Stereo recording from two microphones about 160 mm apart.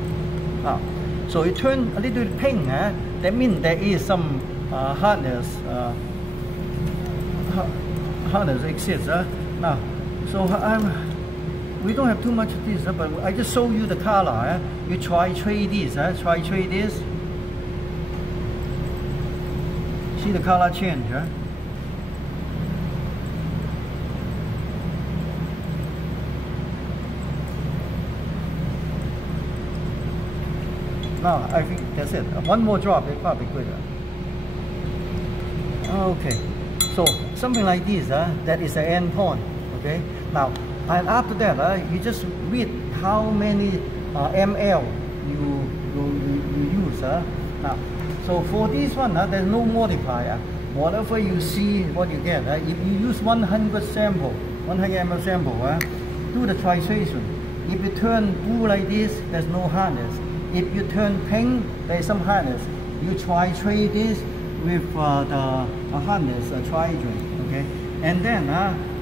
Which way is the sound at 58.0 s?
25° right (ahead or behind).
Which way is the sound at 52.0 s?
25° right (ahead or behind).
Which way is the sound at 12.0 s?
15° right (ahead or behind).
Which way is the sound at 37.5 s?
25° right (ahead or behind).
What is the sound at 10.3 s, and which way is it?
Speech, 15° right (ahead or behind).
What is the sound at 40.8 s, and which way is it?
Speech, 20° right (ahead or behind).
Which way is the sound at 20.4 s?
5° right (ahead or behind).